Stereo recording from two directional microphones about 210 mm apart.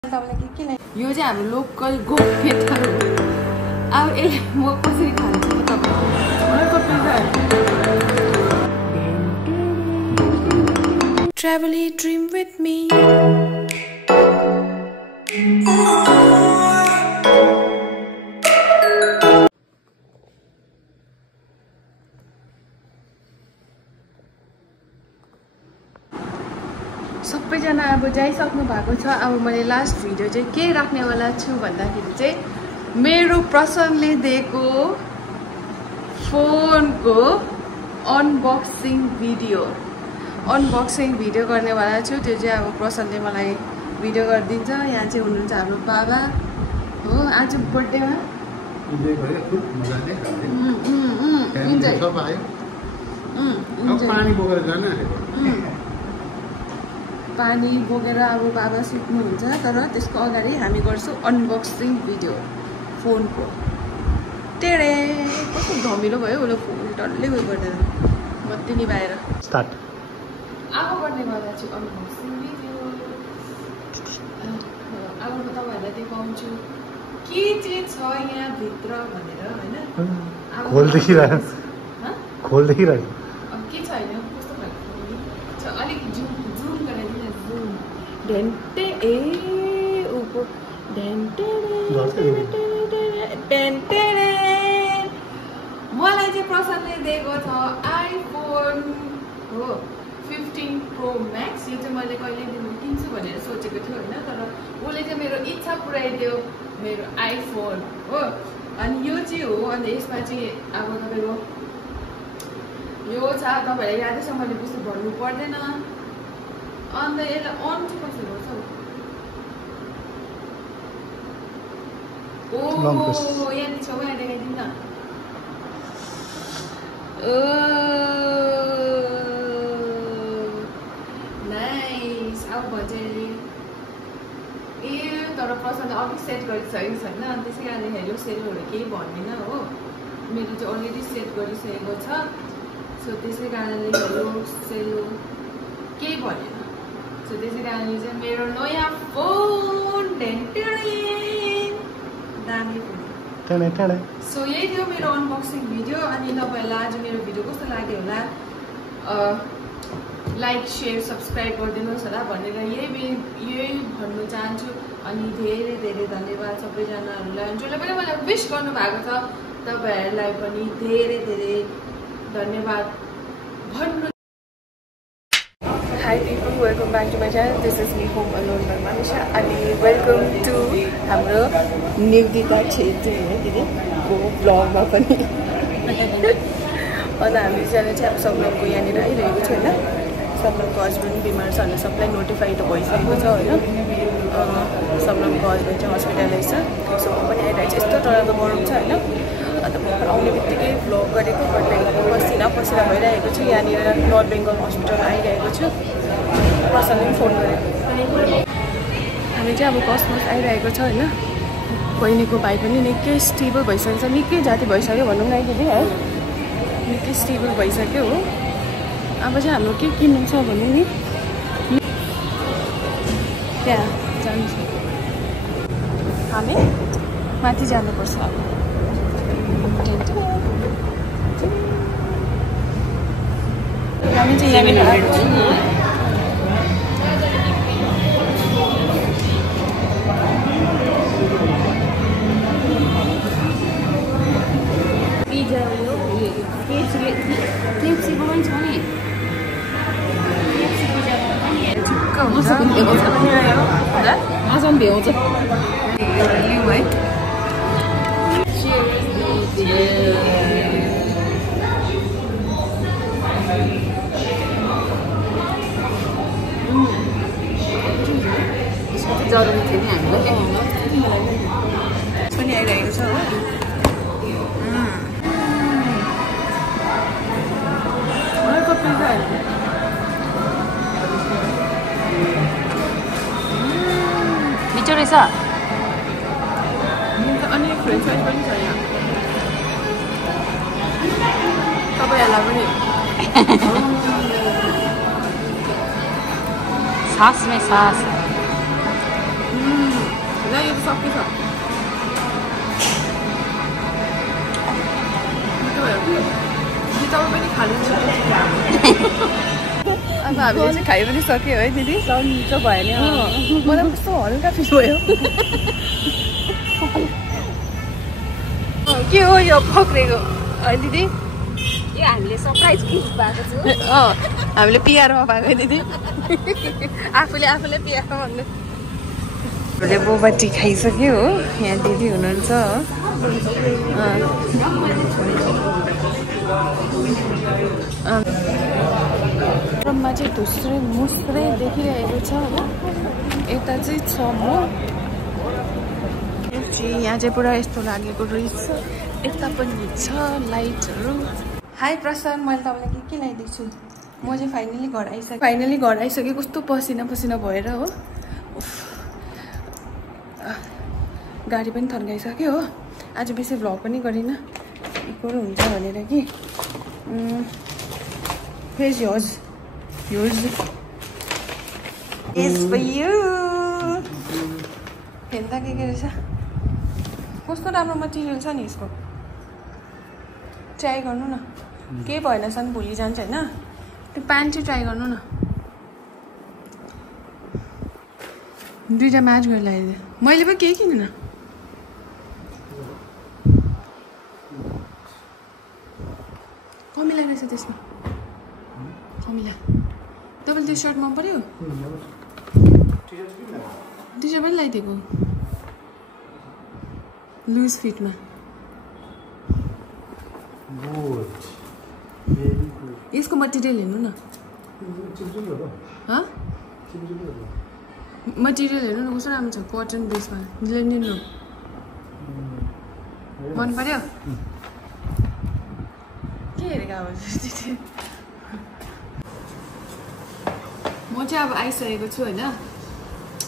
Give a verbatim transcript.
तपाईलाई के के यो चाहिँ हाम्रो लोकल गोपेटर हो। अब यसले म कसरी खान्छु तपाईलाई Travel a dream with me सबैजना अब जाइसक्नु भएको छ। अब मैले लास्ट भिडियो चाहिँ के राख्नेवाला छु भन्दाखेरि चाहिँ मेरो प्रसन्नले दिएको फोनको अनबक्सिङ भिडियो अनबक्सिङ भिडियो गर्नेवाला छु। त्यो चाहिँ अब प्रसन्नले मलाई भिडियो गरिदिन्छ। यहाँ चाहिँ हुनुहुन्छ हाम्रो बाबा हो। आज बर्थडेमा पानी बोकेर अब बाबा सुत्नुहुन्छ। तर त्यसको अगाडि हामी गर्छौँ अनबक्सिङ भिडियो फोनको। टेडे कस्तो धमिलो भयो उसले फोन डल्लै उयो गर्दैन बत्ती निभाएर स्टार्ट। अब गर्ने वाला छु अनबक्सिङ भिडियो। अब म तपाईँहरूलाई देखाउँछु के चाहिँ छ यहाँ भित्र भनेर होइन। खोल देखिरहेको खोल देखिरहेको के छ होइन कस्तो खालको अलिक जुम जुम गराइदिनु जुम ढेन्टे ए ऊपर ढेन्टे ढेन्टे मलाई चाहिँ प्रसन्नले दिएको छ आइफोन हो फिफ्टीन प्रो म्याक्स। यो चाहिँ मैले कहिले दिन किन्छु भनेर सोचेको थियो होइन। तर उसले चाहिँ मेरो इच्छा पुऱ्याइदियो मेरो आइफोन हो। अनि यो चाहिँ हो। अनि यसमा चाहिँ अब तपाईँको यो छ तपाईँलाई यादै छ मैले बुझ्नु भन्नु पर्दैन। अन्त यसलाई अन चाहिँ कसरी गर्छ ओ यहाँ छेउमा देखाइदिनु न। ओ नाइस। अब भन्छ ए तर प्रसन्न अघि सेट गरिसकेको छैन। अनि त्यसै कारण हेलो सेलहरू केही भन्दिनँ हो। मेरो चाहिँ अलरेडी सेट गरिसकेको छ। सो त्यसै कारणले हेलो सेलो केही भनेन। सो त्यसै कारणले चाहिँ मेरो नयाँ फोन दामी फोन। सो यही थियो मेरो अनबक्सिङ भिडियो। अनि तपाईँहरूलाई आज मेरो भिडियो कस्तो लाग्यो होला लाइक सेयर सब्सक्राइब गरिदिनुहोस् होला भनेर यही यही भन्नु चाहन्छु। अनि धेरै धेरै धन्यवाद सबैजनाहरूलाई जसले पनि मलाई विश गर्नुभएको छ। तपाईँहरूलाई पनि धेरै धेरै धन्यवाद भन्नु। Hi people, welcome back to my channel. This is me home alone by Manisha. अनि welcome to हाम्रो निवेदिता छेत्री को ब्लगमा पनि। अन्त हामी जाने चाहिँ अब सबको यहाँनिर आइरहेको छ होइन। सबको हस्बेन्ड बिमार छ भने सबलाई नोटिफाइड भइसकेको छ होइन। सबको हस्बेन्ड चाहिँ हस्पिटलाइज छ। सो म पनि आइरहेको छु। यस्तो डरलाग्दो गरम छ होइन। अन्त भर्खर आउने बित्तिकै भ्लग गरेको बट पसिना पसिना भइरहेको छु। यहाँनिर नर्थ बेङ्गल हस्पिटल आइरहेको छु। प्रसन्नले पनि फोन गरेको हामी चाहिँ अब कसमस आइरहेको छ होइन। बहिनीको भाइ पनि निकै स्टेबल भइसकेको छ। निकै जाति भइसक्यो भनौँ न दिदी है। निकै स्टेबल भइसक्यो हो। अब चाहिँ हाम्रो के किन्नु छ भने नि त्यहाँ जान्छ हामी माथि जानुपर्छ अब हामी चाहिँ यहाँनिर आएको छौँ पिज्जा उयो केएफसीको पनि छ नि आज पनि भ्याउँछ लिउँ है जरुरी थियो नि हामीलाई पनि आइरहेको छ हो मिठो रहेछ अनि फ्रेन्च फ्राइज पनि छ यहाँ तपाईँहरूलाई पनि सासमै सास ल यो त सबै छ तपाईँ पनि खानुहुन्छ अब हामीले चाहिँ खाइ पनि सक्यो है दिदी मिठो भयो नि मलाई कस्तो हल्का फिल भयो के हो यो पक्रेको है दिदी यो हामीले सरप्राइज गिफ्ट पाएको छु अँ हामीले पिआरमा पाएको दिदी आफूले आफूले पिआरमा भन्नु हामीले बोबा टी खाइसक्यो हो यहाँ दिदी हुनुहुन्छ मा चाहिँ धुस्रै मुस्रै देखिरहेको छ हो यता चाहिँ छ म यहाँ चाहिँ पुरा यस्तो लागेको रहेछ यता पनि छ लाइटहरू हाई प्रशान्त मैले तपाईँलाई के के ल्याइदिएको छु म चाहिँ फाइनली घर आइसकेँ फाइनली घर आइसकेँ कस्तो पसिना पसिना भएर हो गाडी पनि थन्काइसक्यो हो आज बेसी भ्लग पनि गरिनँ एकरो हुन्छ भनेर कि फेज योज योज इज फर यू हेर्दा के के रहेछ कस्तो राम्रो मटेरियल छ नि यसको ट्राई गर्नु न के भएन सन भोलि जान्छ होइन त्यो प्यान्ट चाहिँ ट्राई गर्नु न दुईटा म्याच गरेर लगाइदिएँ मैले पो केही किनेन कमिला रहेछ त्यसमा कमिला तपाईँले त्यो सर्ट मन पर्यो टी सर्ट पनि लगाइदिएको लुज फिटमा यसको मटेरियल हेर्नु न मटेरियल हेर्नु न कस्तो राम्रो छ कटन बेसमा लिनेन हो मन पर्यो के हेरेको अब म चाहिँ अब आइसकेको छु होइन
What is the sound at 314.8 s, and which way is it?
Speech, 5° right (ahead or behind).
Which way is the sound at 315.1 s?
25° right (ahead or behind).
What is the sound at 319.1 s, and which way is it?
Speech, 5° left (ahead or behind).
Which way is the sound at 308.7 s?
5° left (ahead or behind).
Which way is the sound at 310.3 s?
Centre (ahead or behind).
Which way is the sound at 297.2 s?
Centre (ahead or behind).